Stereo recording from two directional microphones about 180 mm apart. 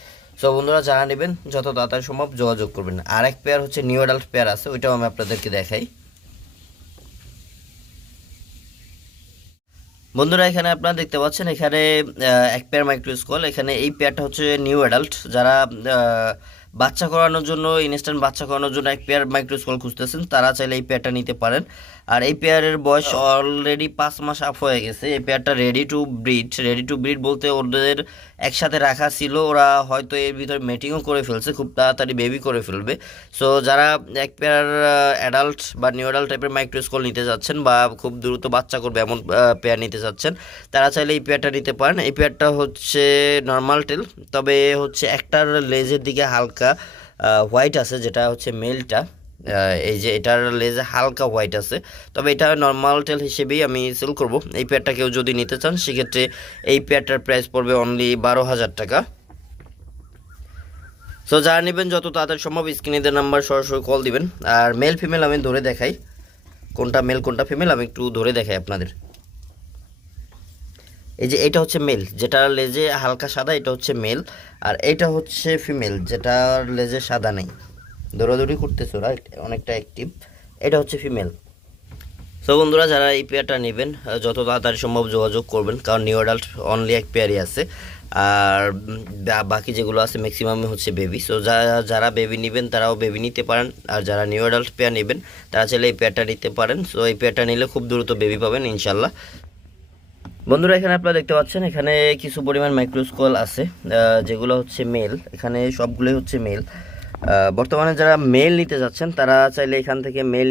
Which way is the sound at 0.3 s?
25° left (ahead or behind).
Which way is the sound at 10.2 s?
10° left (ahead or behind).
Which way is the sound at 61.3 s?
Centre (ahead or behind).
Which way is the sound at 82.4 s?
5° left (ahead or behind).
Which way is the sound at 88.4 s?
5° left (ahead or behind).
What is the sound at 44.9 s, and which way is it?
Speech, 15° left (ahead or behind).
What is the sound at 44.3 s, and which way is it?
Speech, 5° right (ahead or behind).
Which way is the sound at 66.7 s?
5° left (ahead or behind).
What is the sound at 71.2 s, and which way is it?
Speech, 10° left (ahead or behind).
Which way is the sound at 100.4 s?
10° right (ahead or behind).